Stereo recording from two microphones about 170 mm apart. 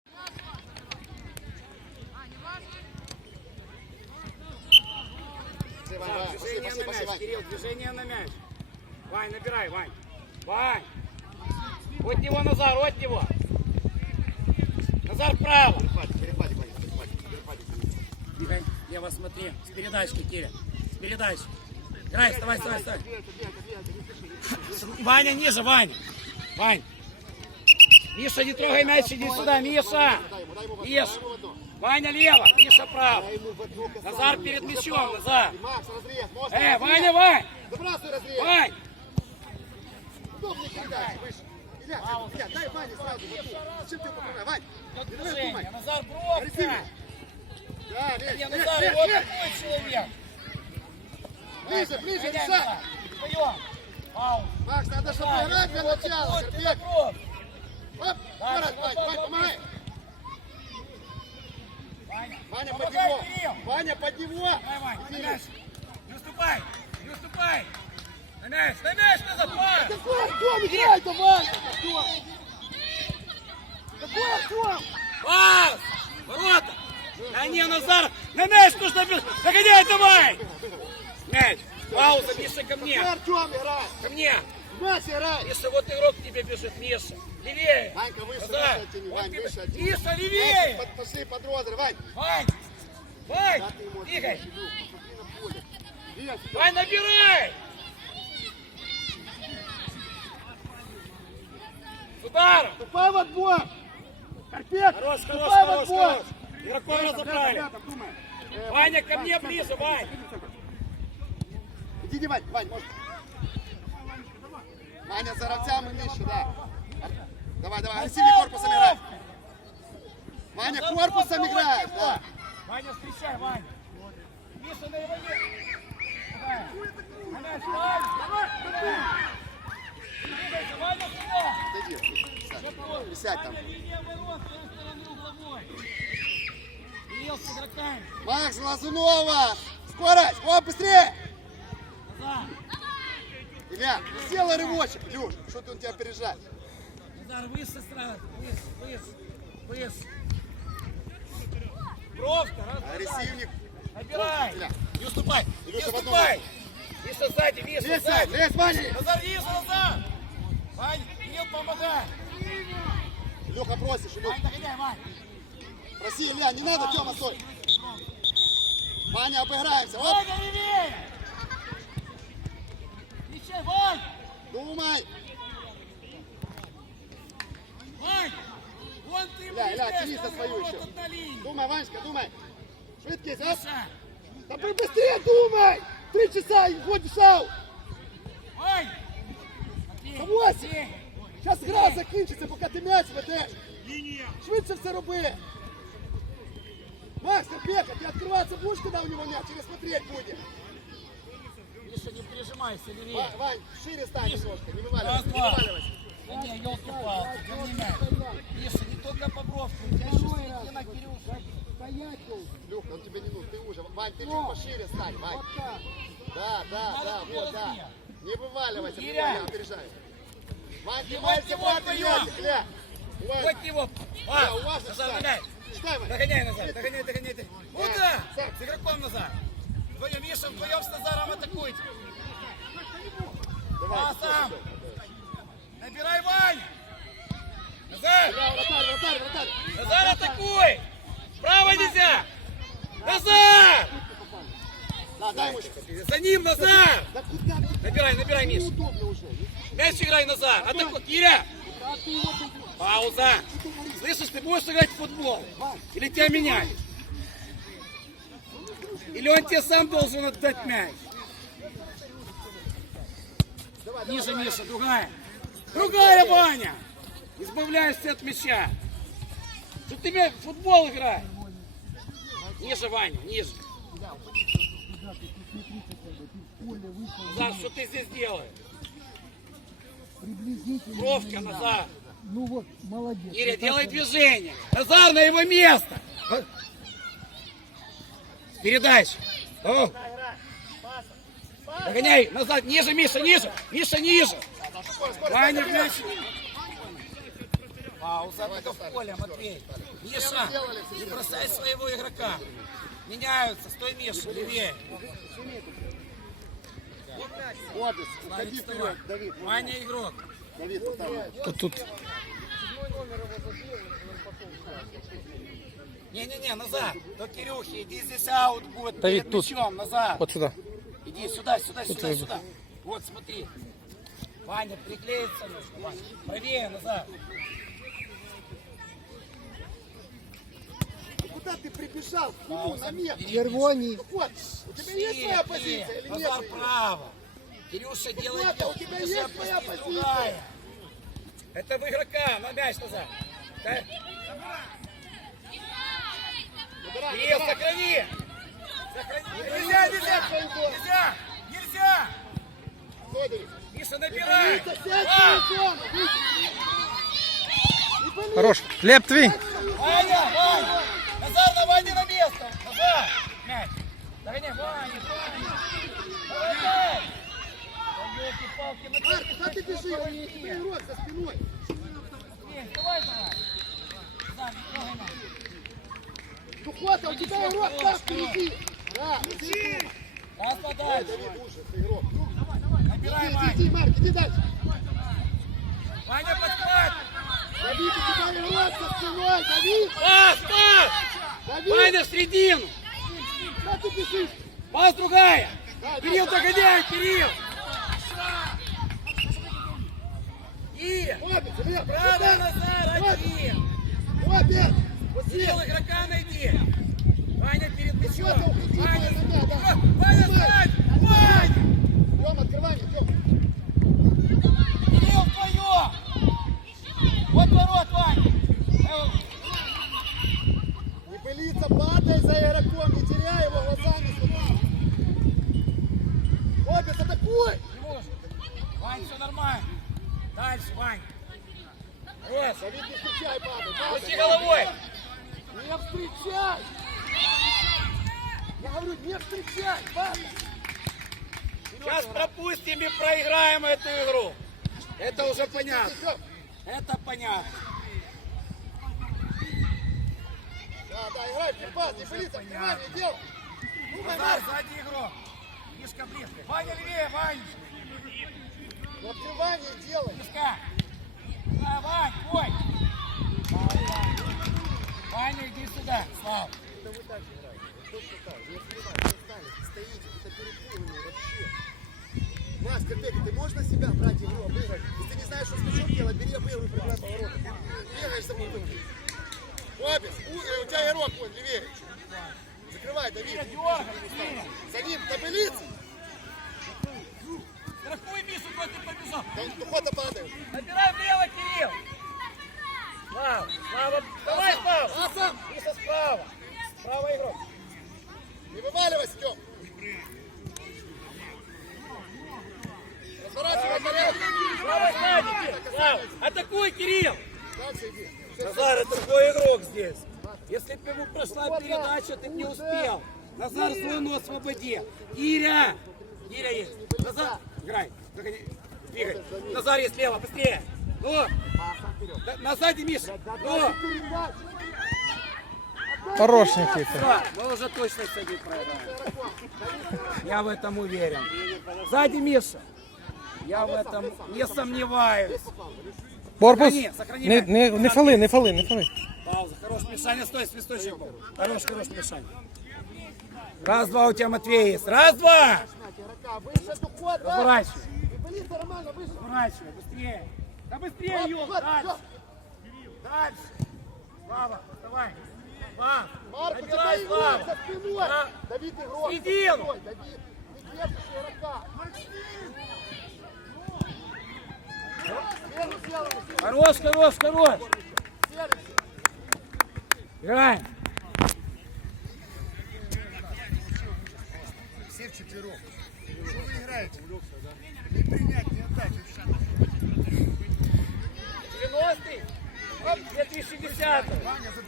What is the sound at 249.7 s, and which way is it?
A man's voice, 70° left (ahead or behind).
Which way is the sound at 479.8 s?
35° right (ahead or behind).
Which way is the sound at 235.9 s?
60° left (ahead or behind).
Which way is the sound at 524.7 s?
90° left.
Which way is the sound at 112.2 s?
50° right (ahead or behind).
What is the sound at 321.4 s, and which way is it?
Speech, 10° left (ahead or behind).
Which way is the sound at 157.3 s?
65° left (ahead or behind).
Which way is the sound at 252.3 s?
50° left (ahead or behind).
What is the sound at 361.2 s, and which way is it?
Run, 50° left (ahead or behind).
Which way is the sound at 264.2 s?
55° left (ahead or behind).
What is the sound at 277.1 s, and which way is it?
A child's voice, 40° left (ahead or behind).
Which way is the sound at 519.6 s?
90° left.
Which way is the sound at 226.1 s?
90° left.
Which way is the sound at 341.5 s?
75° left (ahead or behind).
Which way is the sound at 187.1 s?
55° right (ahead or behind).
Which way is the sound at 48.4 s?
30° left (ahead or behind).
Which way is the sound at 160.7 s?
45° left (ahead or behind).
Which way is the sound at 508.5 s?
65° left (ahead or behind).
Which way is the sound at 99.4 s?
10° left (ahead or behind).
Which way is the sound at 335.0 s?
35° right (ahead or behind).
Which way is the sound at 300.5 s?
30° right (ahead or behind).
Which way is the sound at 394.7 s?
90° left.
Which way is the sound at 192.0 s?
40° right (ahead or behind).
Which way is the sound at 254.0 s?
85° left.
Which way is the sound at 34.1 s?
55° left (ahead or behind).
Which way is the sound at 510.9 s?
50° left (ahead or behind).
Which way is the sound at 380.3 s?
40° left (ahead or behind).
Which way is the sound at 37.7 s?
50° right (ahead or behind).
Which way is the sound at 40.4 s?
30° right (ahead or behind).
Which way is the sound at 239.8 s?
80° left.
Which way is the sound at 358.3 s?
10° left (ahead or behind).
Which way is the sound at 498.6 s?
65° right (ahead or behind).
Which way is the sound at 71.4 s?
40° left (ahead or behind).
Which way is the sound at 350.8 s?
65° left (ahead or behind).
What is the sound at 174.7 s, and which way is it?
Speech, 40° right (ahead or behind).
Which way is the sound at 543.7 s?
90° left.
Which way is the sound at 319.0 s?
30° left (ahead or behind).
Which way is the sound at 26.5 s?
40° left (ahead or behind).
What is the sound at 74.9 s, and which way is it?
Speech, 30° left (ahead or behind).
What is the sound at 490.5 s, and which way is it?
Speech, 65° left (ahead or behind).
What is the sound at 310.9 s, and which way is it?
Speech, 45° right (ahead or behind).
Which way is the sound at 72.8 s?
45° left (ahead or behind).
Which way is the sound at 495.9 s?
65° left (ahead or behind).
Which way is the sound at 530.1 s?
90° left.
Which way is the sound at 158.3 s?
55° right (ahead or behind).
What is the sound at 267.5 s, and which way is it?
A man's voice, 75° left (ahead or behind).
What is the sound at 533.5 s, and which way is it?
A man's voice, 90° left.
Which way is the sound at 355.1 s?
90° left.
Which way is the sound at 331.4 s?
40° right (ahead or behind).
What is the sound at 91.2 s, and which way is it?
Speech, 55° right (ahead or behind).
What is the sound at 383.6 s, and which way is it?
Speech, 55° right (ahead or behind).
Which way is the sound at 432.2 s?
75° left (ahead or behind).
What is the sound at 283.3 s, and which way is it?
A man's voice, 65° left (ahead or behind).